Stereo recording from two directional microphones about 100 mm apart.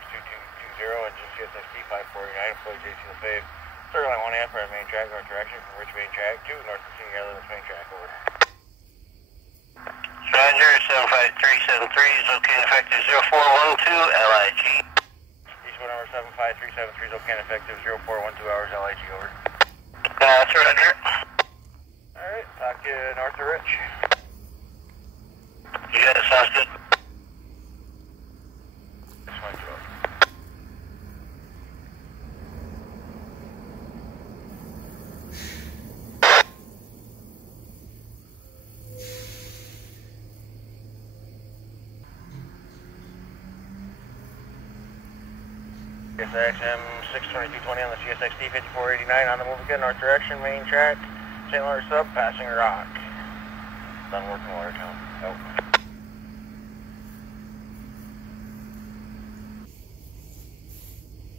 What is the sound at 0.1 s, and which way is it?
Speech, 20° left (ahead or behind).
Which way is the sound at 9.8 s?
20° left (ahead or behind).